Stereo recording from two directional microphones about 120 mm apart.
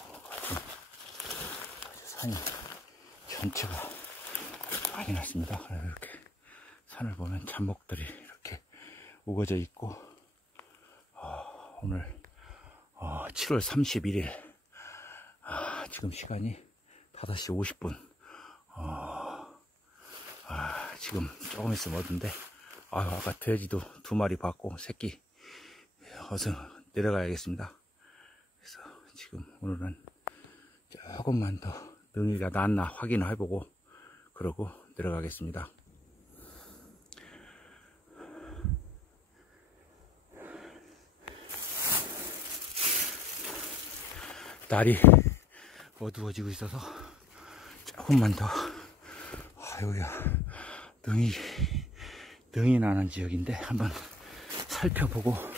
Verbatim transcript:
산이 전체가 많이 났습니다. 이렇게 산을 보면 잡목들이 이렇게 우거져 있고, 어, 오늘 어, 칠월 삼십일일 아, 지금 시간이 다섯 시 오십 분 어, 아, 지금 조금 있으면 어딘데, 아, 아까 돼지도 두 마리 봤고 새끼 어서 내려가야겠습니다. 그래서 지금 오늘은 조금만 더 능이가 났나 확인을 해보고 그러고 내려가겠습니다. 날이 어두워지고 있어서 조금만 더, 아, 여기가 능이 능이 나는 지역인데 한번 살펴보고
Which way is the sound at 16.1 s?
70° left (ahead or behind).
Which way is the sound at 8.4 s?
25° left (ahead or behind).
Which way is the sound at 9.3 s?
20° left (ahead or behind).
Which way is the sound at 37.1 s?
5° left (ahead or behind).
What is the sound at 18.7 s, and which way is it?
Gasp, 10° right (ahead or behind).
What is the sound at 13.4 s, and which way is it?
Gasp, 5° left (ahead or behind).